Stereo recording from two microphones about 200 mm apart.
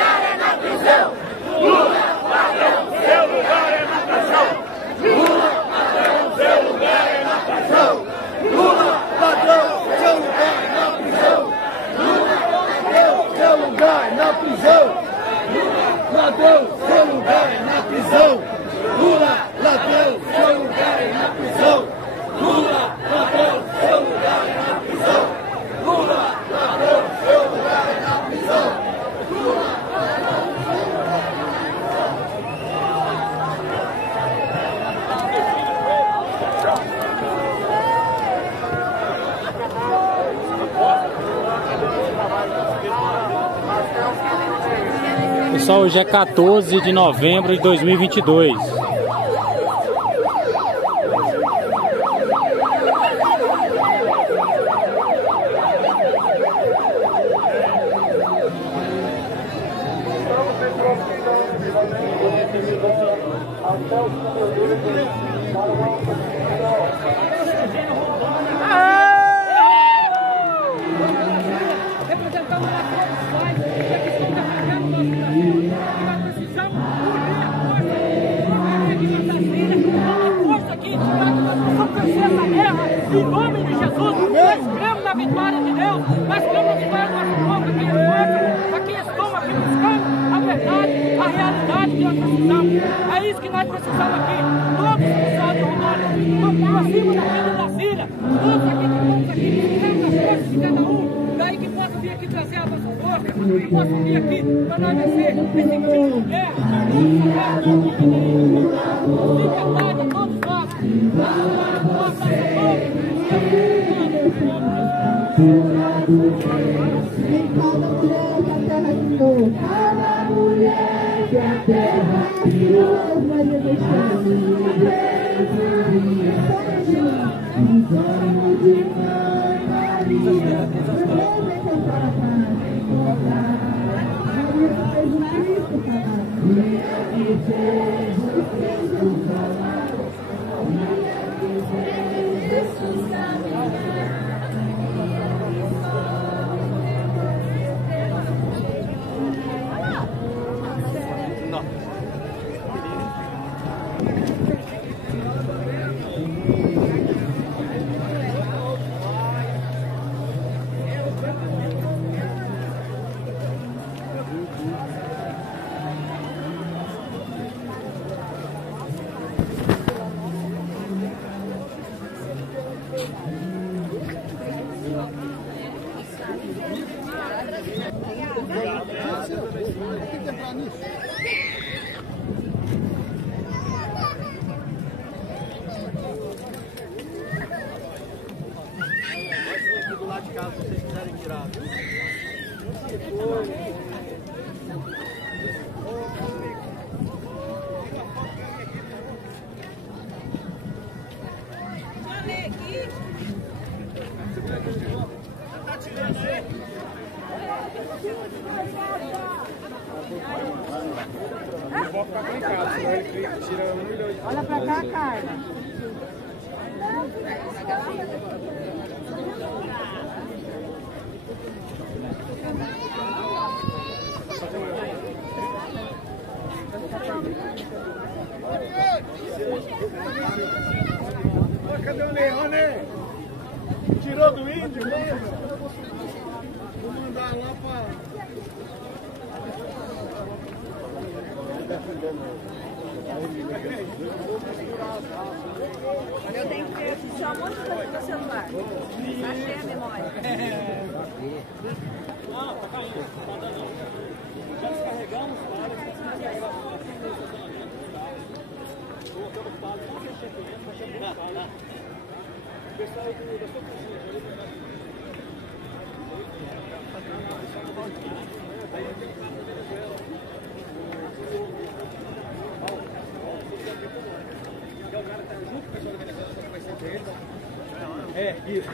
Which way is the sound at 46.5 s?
25° right (ahead or behind).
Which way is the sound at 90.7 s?
Centre (ahead or behind).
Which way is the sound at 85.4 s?
Centre (ahead or behind).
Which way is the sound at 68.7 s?
5° right (ahead or behind).